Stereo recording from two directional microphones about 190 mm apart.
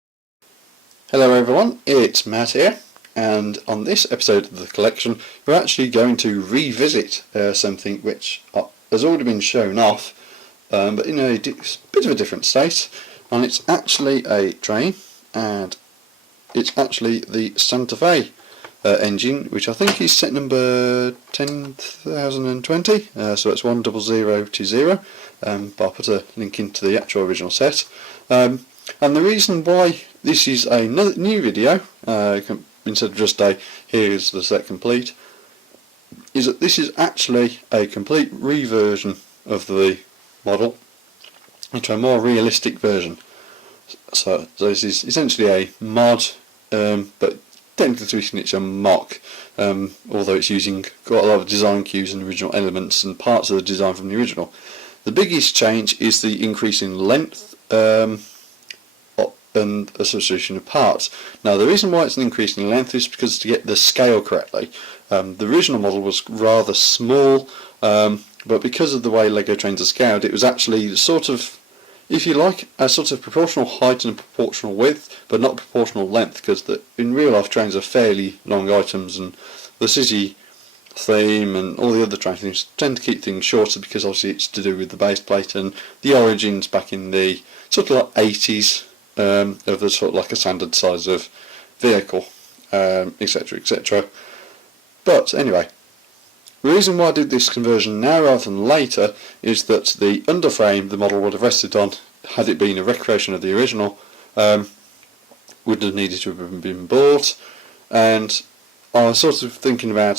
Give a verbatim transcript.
Hello everyone, it's Matt here, and on this episode of the collection we're actually going to revisit uh, something which uh, has already been shown off, um, but in a bit of a different state, and it's actually a train, and it's actually the Santa Fe uh, engine, which I think is set number ten thousand twenty, uh, so it's one zero zero two zero, um, but I'll put a link into the actual original set. Um, and the reason why this is a new video, uh, instead of just a here's the set complete, is that this is actually a complete reversion of the model into a more realistic version. So, so this is essentially a mod, um, but technically speaking it's a mock, um, although it's using quite a lot of design cues and original elements and parts of the design from the original. The biggest change is the increase in length um, and association of parts. Now the reason why it's an increase in length is because to get the scale correctly. Um, the original model was rather small, um, but because of the way Lego trains are scaled, it was actually sort of, if you like, a sort of proportional height and a proportional width, but not proportional length, because the, in real life trains are fairly long items, and the City theme and all the other train themes tend to keep things shorter because obviously it's to do with the base plate and the origins back in the sort of like eighties. Um, of the sort of like a standard size of vehicle, um, etc, et cetera. But anyway, the reason why I did this conversion now rather than later is that the underframe the model would have rested on, had it been a recreation of the original, um, would have needed to have been bought, and I was sort of thinking about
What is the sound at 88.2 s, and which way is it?
Speech, 35° right (ahead or behind).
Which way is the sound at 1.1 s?
25° right (ahead or behind).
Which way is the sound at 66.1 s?
30° right (ahead or behind).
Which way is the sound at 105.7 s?
35° right (ahead or behind).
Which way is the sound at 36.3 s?
35° right (ahead or behind).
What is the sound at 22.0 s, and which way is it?
Speech, 35° right (ahead or behind).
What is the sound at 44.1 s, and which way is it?
Speech, 35° right (ahead or behind).